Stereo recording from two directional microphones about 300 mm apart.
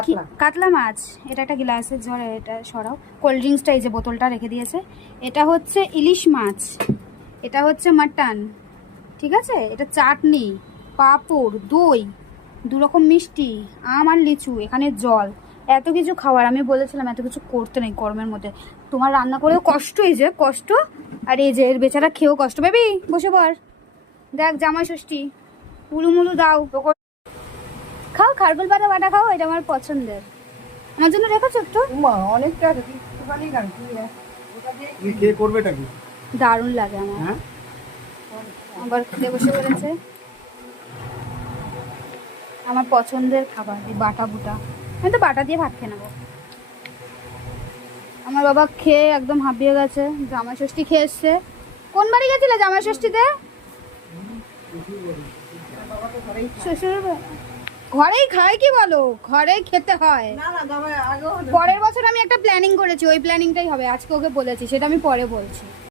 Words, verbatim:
কি কাতলা মাছ, এটা একটা গ্লাসের ঝরে, এটা সরাও। কোল্ড ড্রিঙ্কসটা এই যে বোতলটা রেখে দিয়েছে। এটা হচ্ছে ইলিশ মাছ, এটা হচ্ছে মাটন, ঠিক আছে। এটা চাটনি, পাঁপড়, দই, দু রকম মিষ্টি, আম আর লিচু, এখানে জল, এত কিছু খাবার। আমি বলেছিলাম এত কিছু করতে নেই গরমের মধ্যে, তোমার রান্না করেও কষ্ট, এই যে কষ্ট, আর এই যে এর বেচারা খেয়েও কষ্ট। বেবি বসে পড়, দেখ জামাই ষষ্ঠী, উলুমুলু দাও, খাও খারবেল পাতা বাটা খাও, এটা আমার পছন্দের। আমার জন্য রেখেছো একটু? অনেকটা দারুণ লাগে আমার। আবার খেতে বসে পড়েছে, আমার পছন্দের খাবার এই বাটা বুটা। আমি তো বাটা দিয়ে ভাত খেয়ে নেবো। আমার বাবা খেয়ে একদম হাঁপিয়ে গেছে, জামাই ষষ্ঠী খেয়ে এসছে। কোন বাড়ি গেছিলে জামাই ষষ্ঠীতে? শ্বশুর ঘরেই খায়, কি বলো, ঘরে খেতে হয়। পরের বছর আমি একটা প্ল্যানিং করেছি, ওই প্ল্যানিংটাই হবে। আজকে ওকে বলেছি, সেটা আমি পরে বলছি।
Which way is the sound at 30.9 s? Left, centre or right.
Centre.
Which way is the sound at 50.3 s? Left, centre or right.
Centre.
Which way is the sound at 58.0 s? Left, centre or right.
Right.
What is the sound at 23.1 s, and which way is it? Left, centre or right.
Speech, centre.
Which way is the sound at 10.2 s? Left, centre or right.
Centre.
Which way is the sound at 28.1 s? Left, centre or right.
Centre.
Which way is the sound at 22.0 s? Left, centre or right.
Centre.